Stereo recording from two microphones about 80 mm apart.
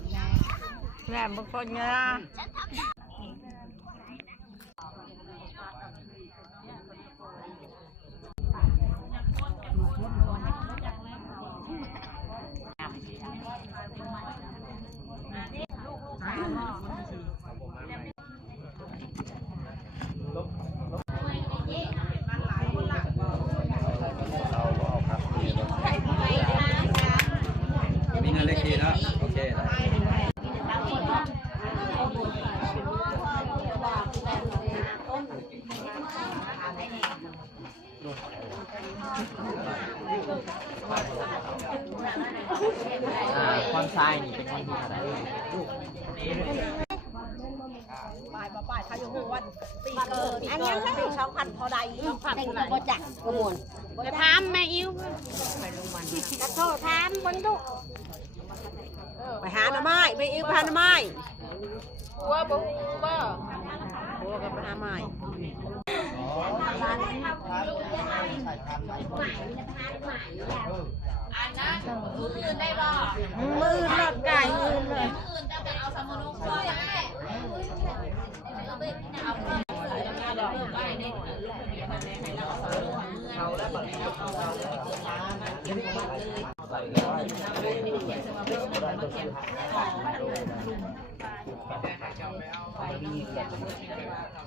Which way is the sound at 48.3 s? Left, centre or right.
Centre.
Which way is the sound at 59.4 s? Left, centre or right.
Right.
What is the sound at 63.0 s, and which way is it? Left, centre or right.
Speech, centre.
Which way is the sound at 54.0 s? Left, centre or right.
Centre.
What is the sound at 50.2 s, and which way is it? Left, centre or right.
A man's voice, right.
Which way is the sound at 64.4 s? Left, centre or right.
Centre.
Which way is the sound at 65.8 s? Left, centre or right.
Centre.